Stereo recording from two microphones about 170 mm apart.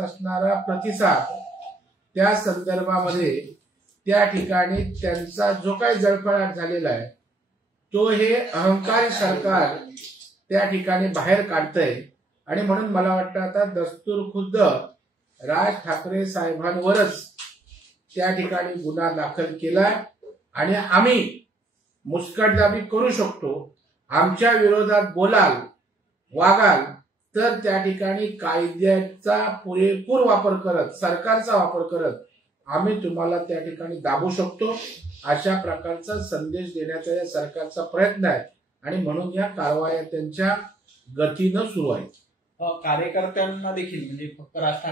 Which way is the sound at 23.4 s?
15° right (ahead or behind).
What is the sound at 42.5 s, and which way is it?
Speech, 55° left (ahead or behind).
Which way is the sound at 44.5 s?
55° left (ahead or behind).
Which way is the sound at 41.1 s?
5° right (ahead or behind).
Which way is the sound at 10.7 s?
10° right (ahead or behind).